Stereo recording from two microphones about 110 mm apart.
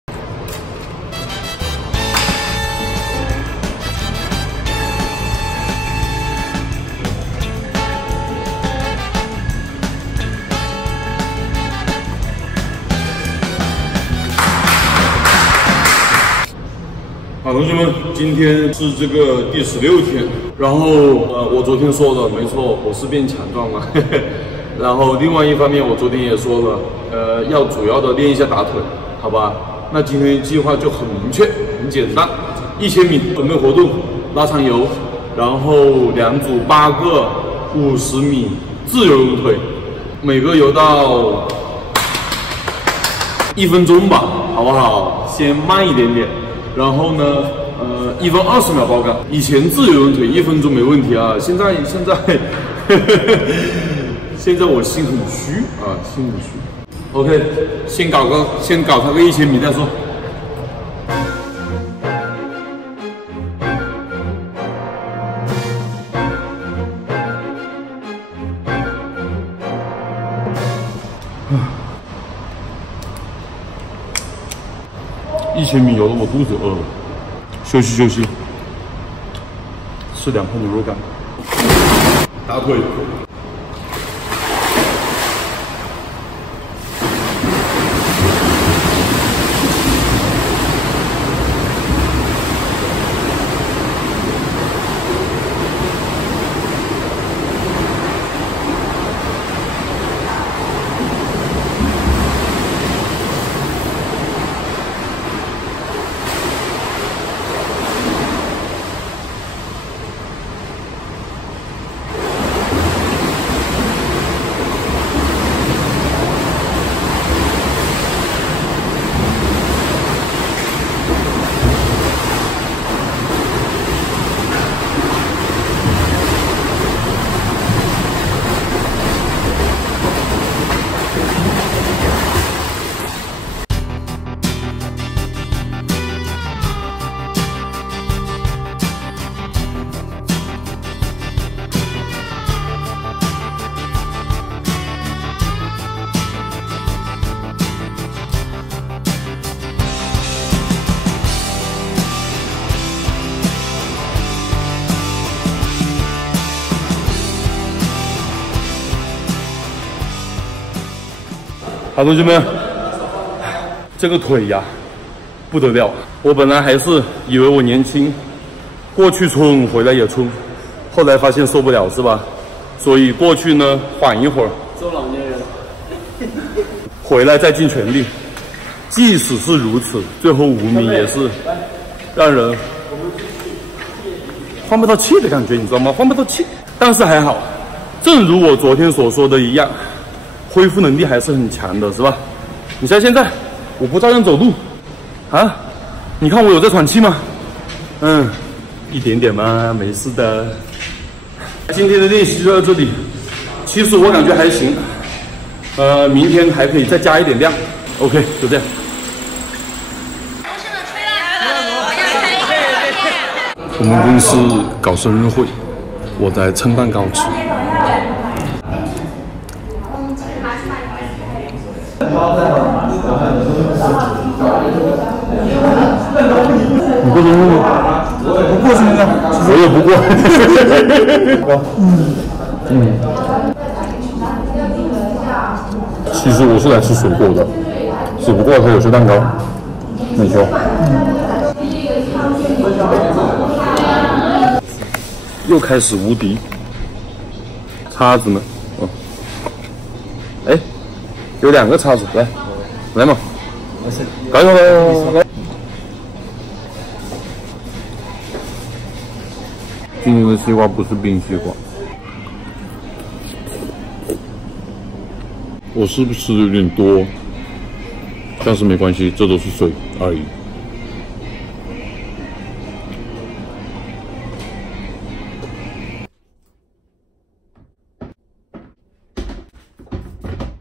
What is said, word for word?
好，同学们，今天是这个第十六天，然后呃，我昨天说的没错，我是变强壮了。呵呵然后另外一方面，我昨天也说了，呃，要主要的练一下打腿，好吧？那今天计划就很明确，很简单，一千米准备活动，拉长游，然后两组八个五十米自由泳腿，每个游到一分钟吧，好不好？先慢一点点。 然后呢，呃，一分二十秒爆杆。以前自由泳腿一分钟没问题啊，现在现在，呵呵现在我心很虚啊，心很虚。OK， 先搞个先搞他个一千米再说。一千米游的我肚子饿了，休息休息，吃两块牛肉干，打腿。好，同学们，这个腿呀，不得了！我本来还是以为我年轻，过去冲回来也冲，后来发现受不了，是吧？所以过去呢缓一会儿，做老年人，回来再尽全力。即使是如此，最后五米也是让人换不到气的感觉，你知道吗？换不到气，但是还好，正如我昨天所说的一样。 恢复能力还是很强的，是吧？你像现在，我不照样走路啊？你看我有在喘气吗？嗯，一点点嘛，没事的。今天的练习就到这里，其实我感觉还行，呃，明天还可以再加一点量。OK， 就这样。我们公司搞生日会，我在蹭蛋糕吃。 你过生日吗？不过生日，我也不过。嗯嗯。其实我是来吃水果的，只不过他有吃蛋糕，没错。又开始无敌。叉子呢？哦。哎。 有两个叉子，来，来嘛，搞一搞来。今天的西瓜不是冰西瓜，我是不是吃的有点多？但是没关系，这都是水而已。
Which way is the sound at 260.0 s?
10° right (ahead or behind).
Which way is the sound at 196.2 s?
15° right (ahead or behind).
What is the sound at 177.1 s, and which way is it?
A man's voice, 25° right (ahead or behind).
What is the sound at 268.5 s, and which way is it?
Speech, centre (ahead or behind).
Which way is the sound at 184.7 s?
15° right (ahead or behind).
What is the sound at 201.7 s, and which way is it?
A man's voice, 20° right (ahead or behind).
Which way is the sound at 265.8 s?
5° right (ahead or behind).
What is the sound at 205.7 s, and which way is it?
A man's voice, 10° right (ahead or behind).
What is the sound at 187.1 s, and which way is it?
A man's voice, 15° right (ahead or behind).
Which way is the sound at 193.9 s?
40° right (ahead or behind).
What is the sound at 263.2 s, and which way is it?
Music, 15° right (ahead or behind).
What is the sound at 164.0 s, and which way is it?
A man's voice, 15° right (ahead or behind).